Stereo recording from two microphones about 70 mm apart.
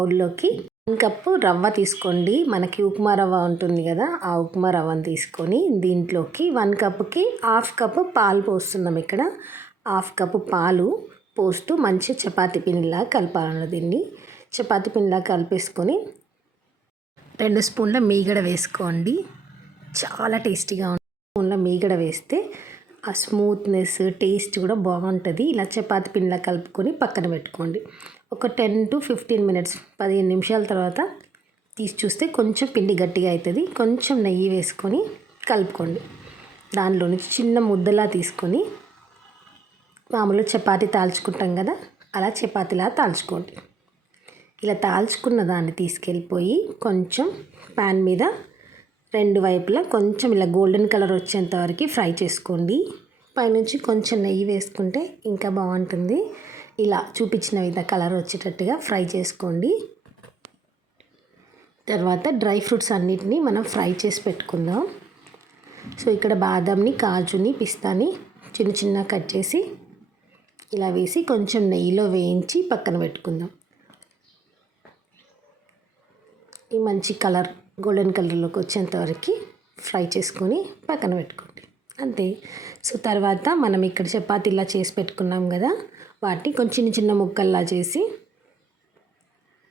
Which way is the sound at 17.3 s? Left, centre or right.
Right.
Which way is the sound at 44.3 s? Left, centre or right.
Right.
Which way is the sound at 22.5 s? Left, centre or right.
Right.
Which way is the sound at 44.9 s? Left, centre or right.
Right.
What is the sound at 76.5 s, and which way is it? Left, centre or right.
A woman's voice, right.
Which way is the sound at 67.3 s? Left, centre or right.
Right.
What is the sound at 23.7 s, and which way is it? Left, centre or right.
Speech, right.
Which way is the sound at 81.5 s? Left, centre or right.
Right.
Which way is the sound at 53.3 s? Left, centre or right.
Right.